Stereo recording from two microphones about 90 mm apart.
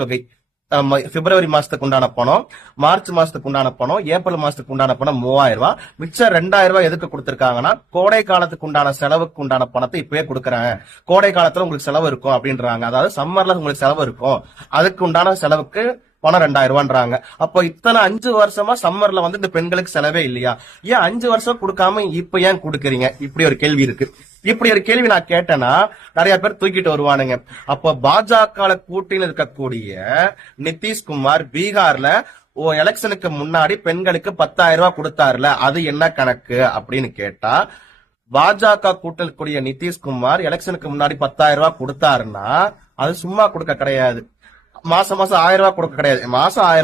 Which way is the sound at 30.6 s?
30° left (ahead or behind).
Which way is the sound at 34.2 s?
20° left (ahead or behind).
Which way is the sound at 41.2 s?
20° left (ahead or behind).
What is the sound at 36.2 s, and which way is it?
Speech, 15° left (ahead or behind).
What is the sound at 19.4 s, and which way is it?
Speech, 20° left (ahead or behind).